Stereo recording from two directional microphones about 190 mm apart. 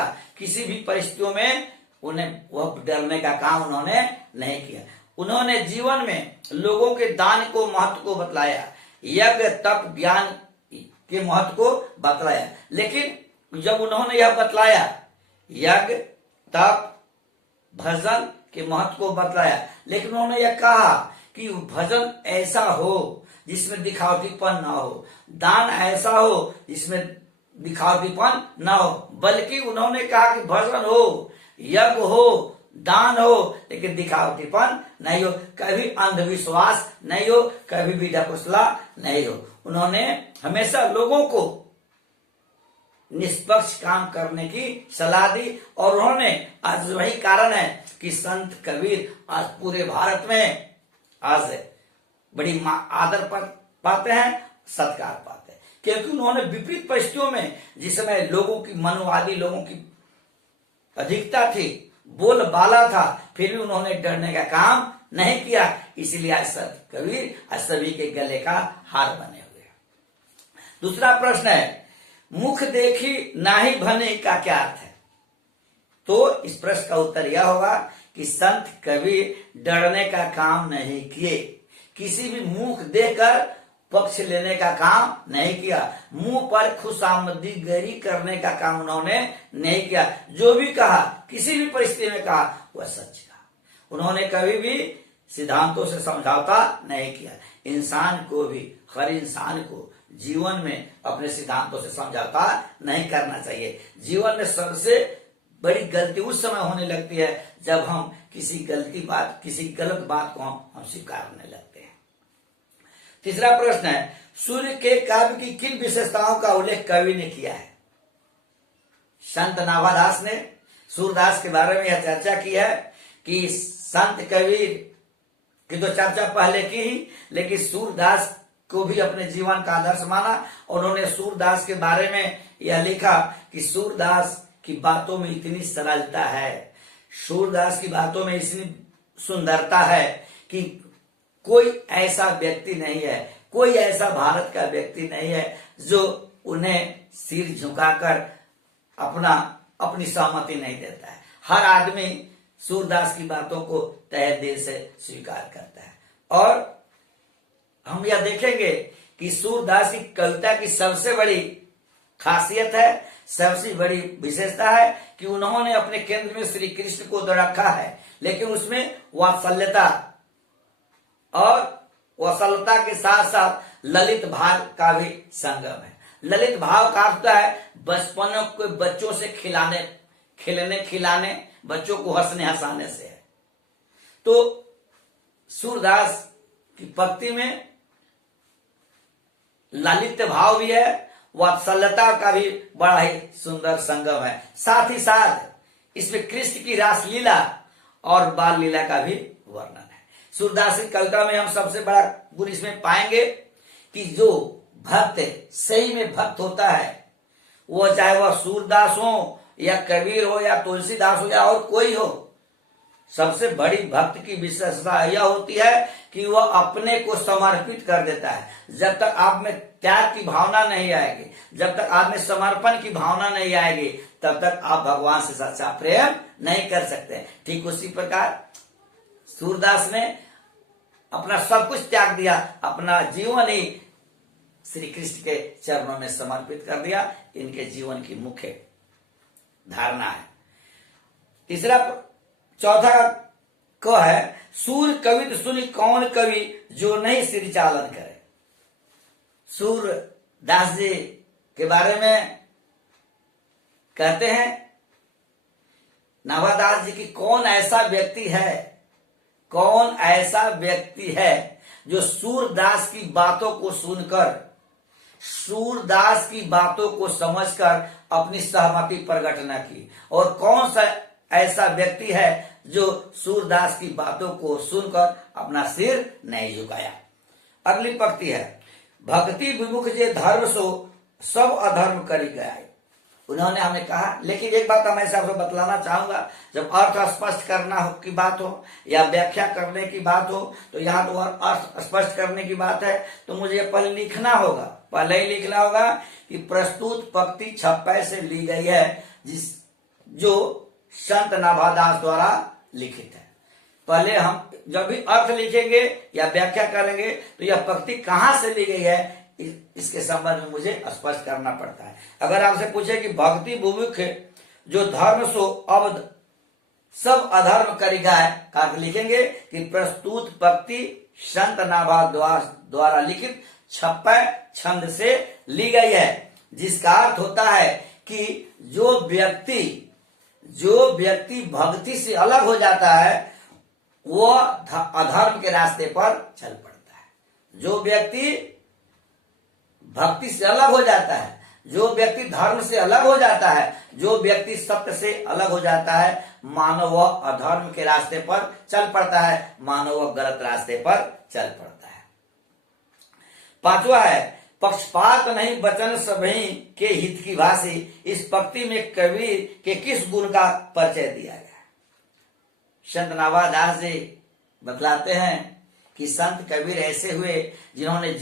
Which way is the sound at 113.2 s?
Centre (ahead or behind).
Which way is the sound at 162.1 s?
10° right (ahead or behind).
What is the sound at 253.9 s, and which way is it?
Speech, 5° right (ahead or behind).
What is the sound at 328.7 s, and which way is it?
Speech, 15° right (ahead or behind).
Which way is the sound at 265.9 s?
10° right (ahead or behind).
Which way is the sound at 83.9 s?
15° right (ahead or behind).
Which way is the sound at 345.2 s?
15° right (ahead or behind).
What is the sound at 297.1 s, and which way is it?
Speech, 15° right (ahead or behind).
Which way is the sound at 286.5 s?
5° right (ahead or behind).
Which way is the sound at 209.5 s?
10° right (ahead or behind).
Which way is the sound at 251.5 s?
15° right (ahead or behind).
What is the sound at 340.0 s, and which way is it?
Speech, 15° right (ahead or behind).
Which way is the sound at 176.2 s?
10° right (ahead or behind).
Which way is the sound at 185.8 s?
10° right (ahead or behind).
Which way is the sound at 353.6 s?
10° right (ahead or behind).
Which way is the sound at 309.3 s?
15° right (ahead or behind).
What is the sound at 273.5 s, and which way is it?
A man's voice, 10° right (ahead or behind).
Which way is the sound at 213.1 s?
10° right (ahead or behind).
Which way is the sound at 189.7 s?
10° right (ahead or behind).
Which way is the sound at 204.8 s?
15° right (ahead or behind).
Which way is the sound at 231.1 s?
10° right (ahead or behind).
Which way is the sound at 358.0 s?
10° right (ahead or behind).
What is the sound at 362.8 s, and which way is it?
A man's voice, 10° right (ahead or behind).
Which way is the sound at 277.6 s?
10° right (ahead or behind).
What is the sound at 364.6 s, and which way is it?
A man's voice, 15° right (ahead or behind).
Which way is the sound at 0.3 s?
10° right (ahead or behind).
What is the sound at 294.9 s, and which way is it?
Speech, 5° right (ahead or behind).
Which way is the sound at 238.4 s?
5° right (ahead or behind).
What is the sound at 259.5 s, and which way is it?
A man's voice, 10° right (ahead or behind).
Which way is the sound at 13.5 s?
5° right (ahead or behind).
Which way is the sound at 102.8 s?
15° right (ahead or behind).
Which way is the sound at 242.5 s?
10° right (ahead or behind).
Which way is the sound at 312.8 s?
5° right (ahead or behind).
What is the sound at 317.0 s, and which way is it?
Speech, 15° right (ahead or behind).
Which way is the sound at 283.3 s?
20° right (ahead or behind).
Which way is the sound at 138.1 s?
10° right (ahead or behind).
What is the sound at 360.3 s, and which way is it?
A man's voice, 10° right (ahead or behind).